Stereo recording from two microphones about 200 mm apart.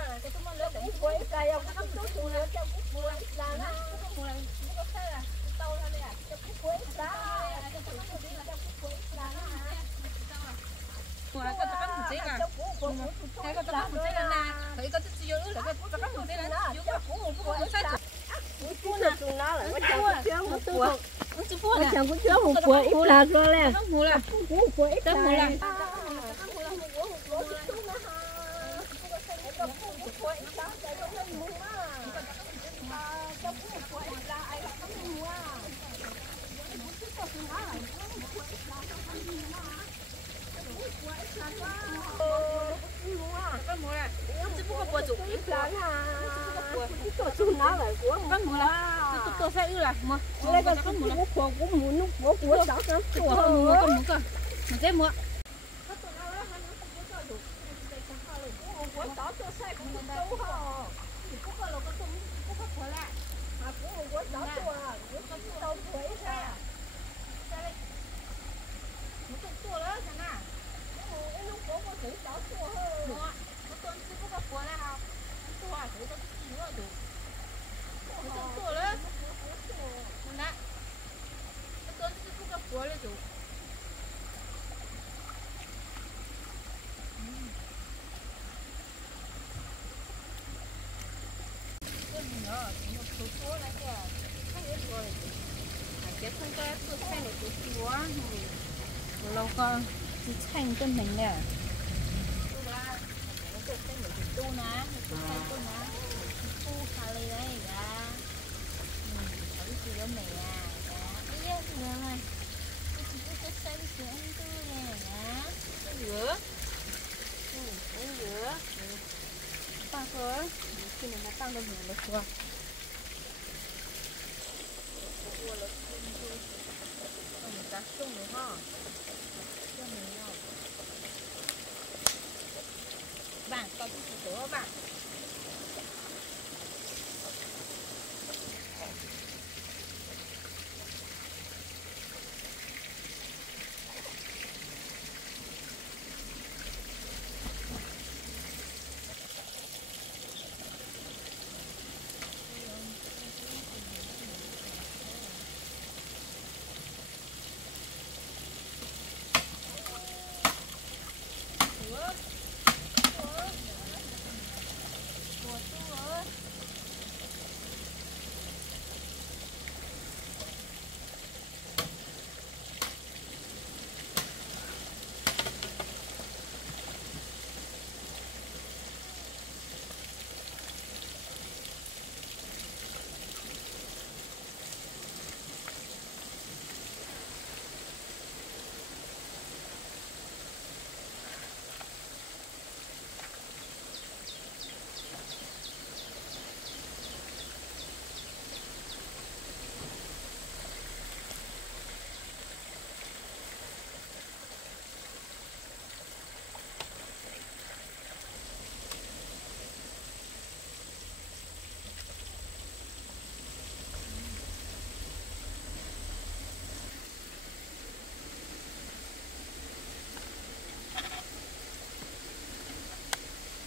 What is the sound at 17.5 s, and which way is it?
Snake, centre (ahead or behind).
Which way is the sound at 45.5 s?
10° left (ahead or behind).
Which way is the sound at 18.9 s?
Centre (ahead or behind).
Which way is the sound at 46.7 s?
15° left (ahead or behind).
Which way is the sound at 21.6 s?
25° right (ahead or behind).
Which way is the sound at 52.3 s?
40° left (ahead or behind).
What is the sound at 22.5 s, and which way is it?
Speech, 35° right (ahead or behind).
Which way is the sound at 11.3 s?
Centre (ahead or behind).